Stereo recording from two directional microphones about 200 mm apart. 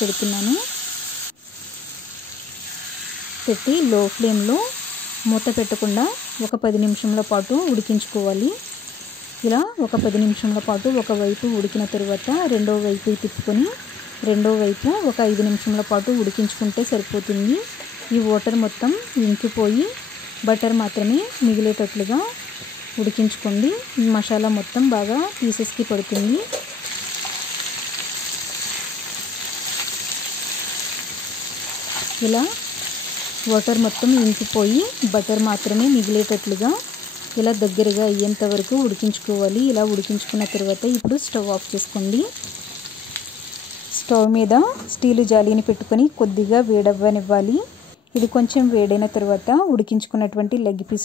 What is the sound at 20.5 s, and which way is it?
Speech, 20° left (ahead or behind).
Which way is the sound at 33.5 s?
20° left (ahead or behind).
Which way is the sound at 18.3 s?
20° left (ahead or behind).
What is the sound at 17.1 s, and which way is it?
Speech, 20° left (ahead or behind).